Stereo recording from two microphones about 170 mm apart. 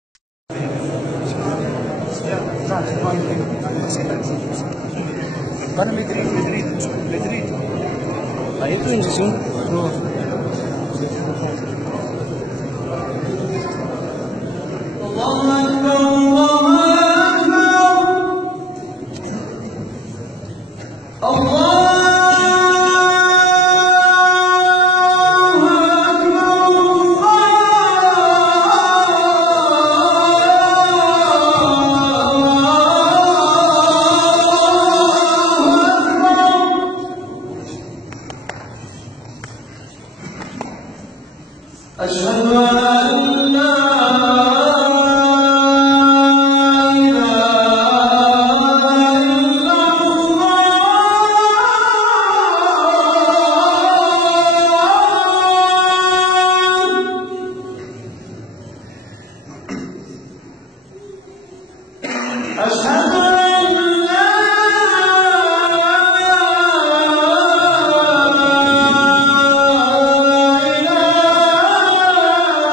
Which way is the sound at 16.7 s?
Centre (ahead or behind).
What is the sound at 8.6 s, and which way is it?
Speech, centre (ahead or behind).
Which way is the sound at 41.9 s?
Centre (ahead or behind).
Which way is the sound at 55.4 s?
Centre (ahead or behind).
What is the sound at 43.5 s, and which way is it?
Music, centre (ahead or behind).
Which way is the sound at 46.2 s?
Centre (ahead or behind).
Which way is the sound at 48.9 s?
Centre (ahead or behind).